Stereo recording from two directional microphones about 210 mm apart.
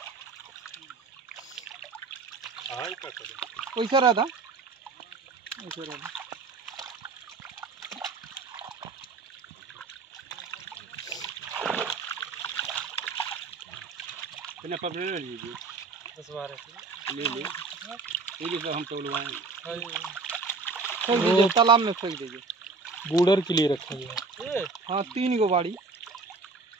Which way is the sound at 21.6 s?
25° right (ahead or behind).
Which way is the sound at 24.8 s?
30° right (ahead or behind).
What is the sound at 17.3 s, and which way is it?
Speech, 10° left (ahead or behind).